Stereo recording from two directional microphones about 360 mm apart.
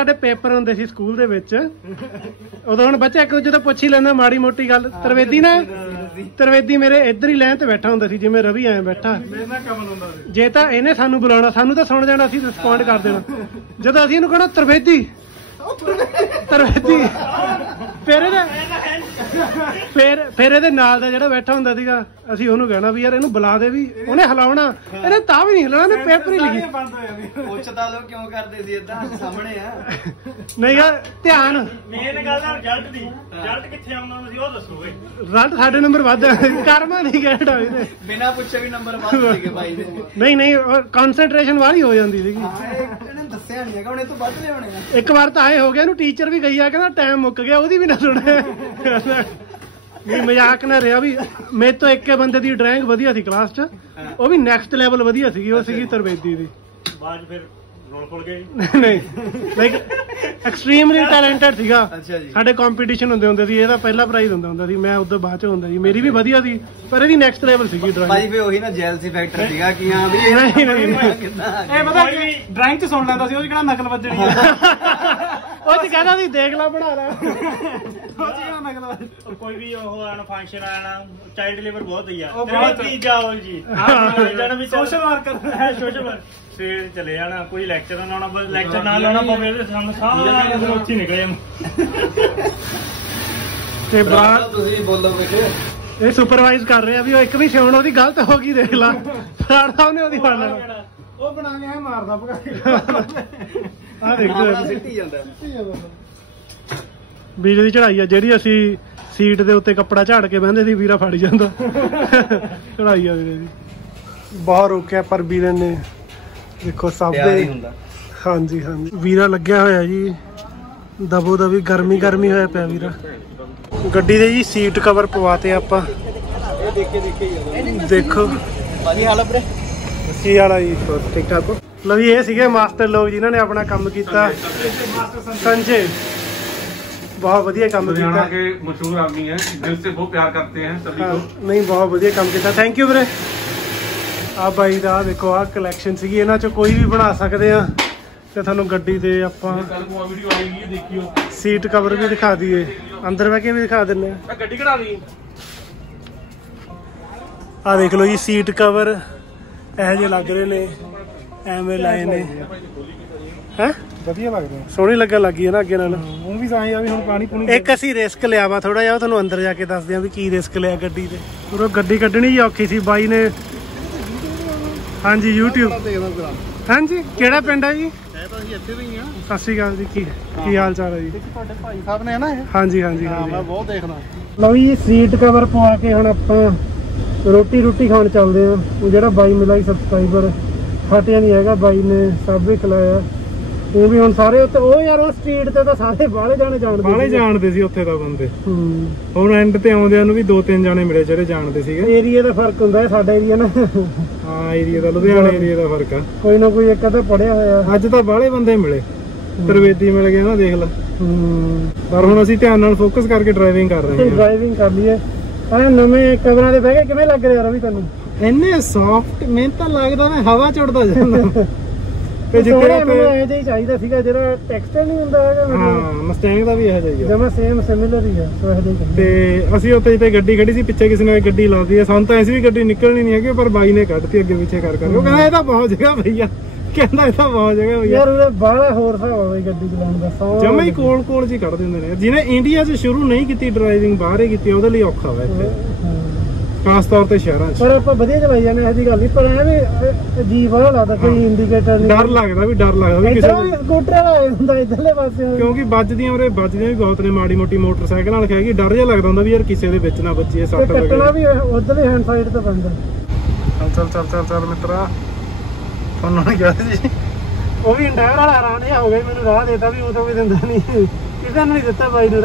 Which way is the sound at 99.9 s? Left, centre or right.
Centre.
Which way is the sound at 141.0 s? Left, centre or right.
Centre.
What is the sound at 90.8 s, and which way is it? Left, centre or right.
Speech, left.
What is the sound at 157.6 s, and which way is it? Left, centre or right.
Speech, centre.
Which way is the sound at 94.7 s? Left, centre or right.
Centre.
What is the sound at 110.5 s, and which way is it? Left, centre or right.
A man's voice, centre.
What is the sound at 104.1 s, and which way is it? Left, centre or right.
A man's voice, centre.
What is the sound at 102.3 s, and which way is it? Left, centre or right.
A man's voice, centre.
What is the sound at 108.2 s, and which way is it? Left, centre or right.
A man's voice, centre.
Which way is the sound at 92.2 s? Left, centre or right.
Centre.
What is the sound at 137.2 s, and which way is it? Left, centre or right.
Speech, centre.